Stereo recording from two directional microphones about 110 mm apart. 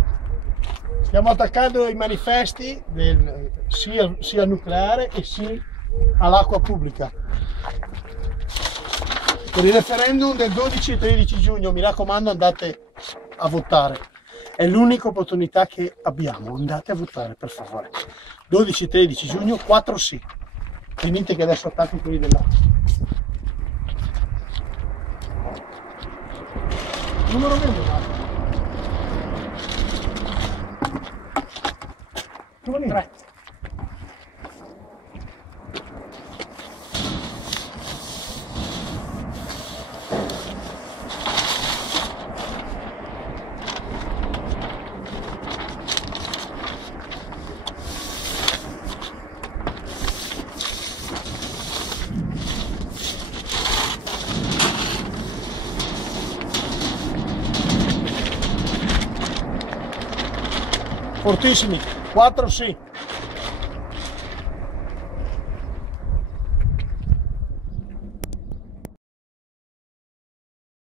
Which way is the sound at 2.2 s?
65° left (ahead or behind).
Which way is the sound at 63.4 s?
10° right (ahead or behind).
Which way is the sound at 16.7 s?
40° left (ahead or behind).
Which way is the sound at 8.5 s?
50° left (ahead or behind).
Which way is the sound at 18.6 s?
55° left (ahead or behind).